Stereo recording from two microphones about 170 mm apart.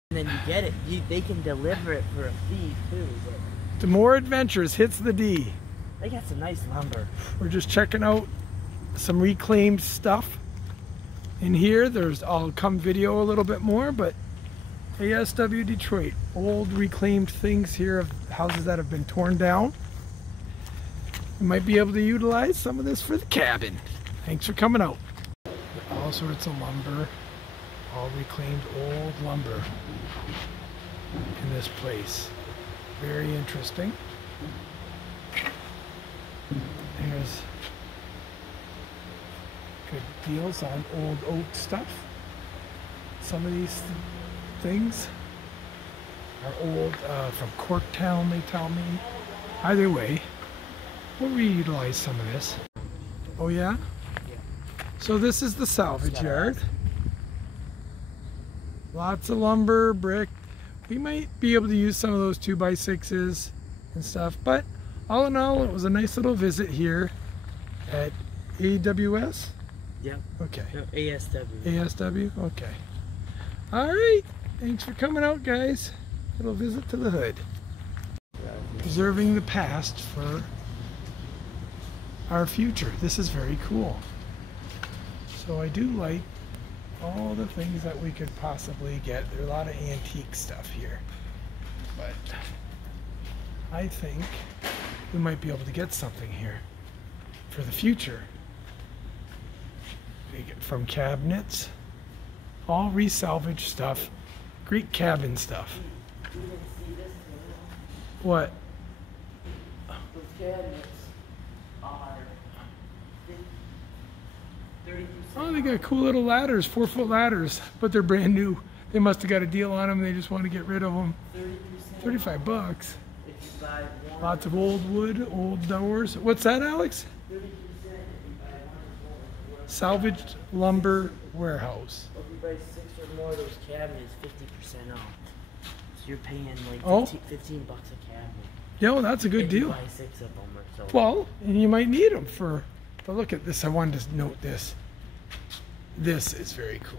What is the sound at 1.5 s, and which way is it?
Speech, centre (ahead or behind).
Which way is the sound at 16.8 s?
Centre (ahead or behind).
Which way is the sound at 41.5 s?
10° right (ahead or behind).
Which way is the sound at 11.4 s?
Centre (ahead or behind).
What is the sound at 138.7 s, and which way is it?
Speech, 15° right (ahead or behind).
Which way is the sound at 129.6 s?
Centre (ahead or behind).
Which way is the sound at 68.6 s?
20° right (ahead or behind).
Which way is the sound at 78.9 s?
10° right (ahead or behind).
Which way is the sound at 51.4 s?
5° right (ahead or behind).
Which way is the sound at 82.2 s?
5° right (ahead or behind).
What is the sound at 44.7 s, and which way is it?
Speech, 15° right (ahead or behind).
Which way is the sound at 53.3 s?
5° right (ahead or behind).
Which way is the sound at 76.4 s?
25° right (ahead or behind).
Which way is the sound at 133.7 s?
35° right (ahead or behind).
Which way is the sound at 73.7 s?
5° right (ahead or behind).